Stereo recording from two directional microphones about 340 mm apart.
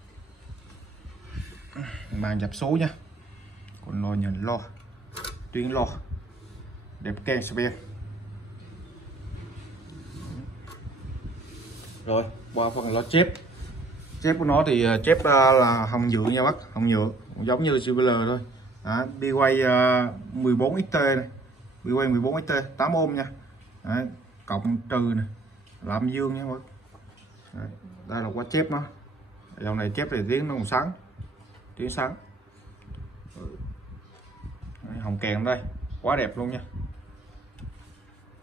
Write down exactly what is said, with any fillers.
Màng dập số nha. Còn lo nhận lo tuyến lo đẹp kèn spe. Rồi qua phần lo chép. Chép của nó thì chép là hồng nhựa nha bác, hồng nhựa giống như xê vê lờ thôi. Đó, bi quay mười bốn ích tê này, bi quay mười bốn ích tê tám ôm nha. Đấy, cộng trừ này là âm dương nha bác. Đấy, đây là quá chép nó. Dòng này chép thì tiếng nó còn sáng, tiếng sáng. Đấy, hồng kèn đây quá đẹp luôn nha.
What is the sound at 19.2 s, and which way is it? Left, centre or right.
Speech, centre.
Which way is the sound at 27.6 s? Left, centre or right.
Centre.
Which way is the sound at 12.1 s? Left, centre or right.
Centre.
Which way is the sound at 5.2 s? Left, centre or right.
Centre.